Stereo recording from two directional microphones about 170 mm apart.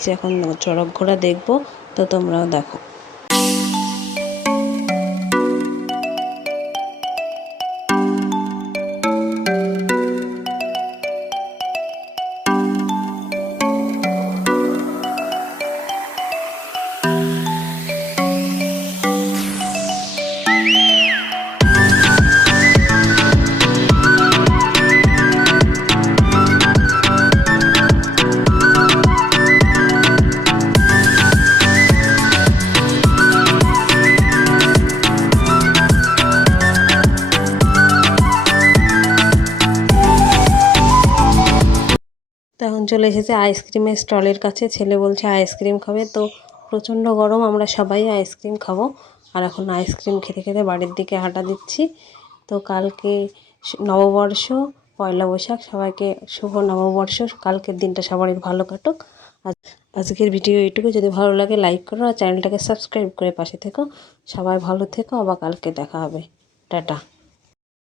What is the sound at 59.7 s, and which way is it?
Speech, 40° left (ahead or behind).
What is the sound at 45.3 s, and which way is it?
Speech, 35° left (ahead or behind).